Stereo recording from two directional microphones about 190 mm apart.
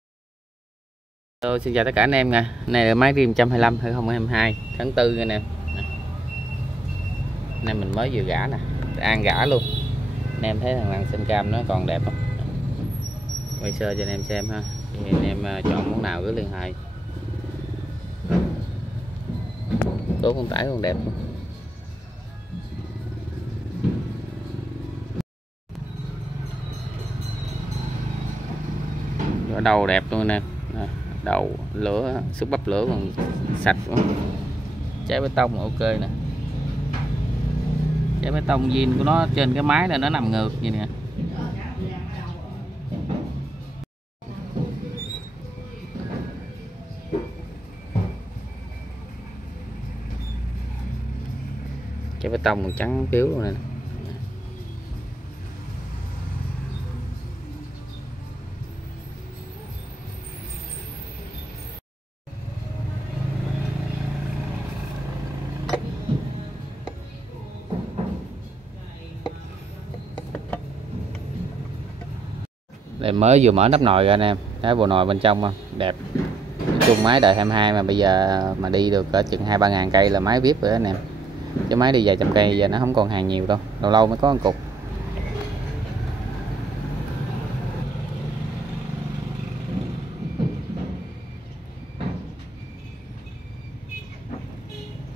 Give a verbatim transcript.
Hello, xin chào tất cả anh em nha. Này là máy Rim một hai lăm hai không hai hai tháng tư nha anh em. Nay mình mới vừa gã nè, ăn gã luôn. Anh em thấy thằng lằn sinh cam nó còn đẹp không? Quay sơ cho anh em xem ha. Thì anh em chọn món nào cứ liên hệ. Số con tải còn đẹp không? Ở đầu đẹp luôn anh em. Đầu lửa, xúc bắp lửa còn sạch luôn. Trái bê tông ok nè. Trái bê tông zin của nó trên cái máy là nó nằm ngược vậy nè. Trái bê tông còn trắng phiếu luôn nè. Đây mới vừa mở nắp nồi ra anh em, thấy bộ nồi bên trong không? Đẹp. Chung máy đời hai mươi hai mà bây giờ mà đi được cỡ chừng hai ba ngàn cây là máy vê i pê rồi anh em. Cái máy đi vài trăm cây giờ nó không còn hàng nhiều đâu, lâu lâu mới có một cục.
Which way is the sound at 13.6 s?
5° right (ahead or behind).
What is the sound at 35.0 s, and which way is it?
Speech, centre (ahead or behind).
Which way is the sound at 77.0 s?
25° right (ahead or behind).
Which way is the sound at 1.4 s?
5° right (ahead or behind).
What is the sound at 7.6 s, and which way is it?
Speech, centre (ahead or behind).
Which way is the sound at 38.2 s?
5° right (ahead or behind).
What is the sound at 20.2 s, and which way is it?
Speech, 25° left (ahead or behind).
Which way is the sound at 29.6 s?
5° left (ahead or behind).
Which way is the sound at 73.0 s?
30° right (ahead or behind).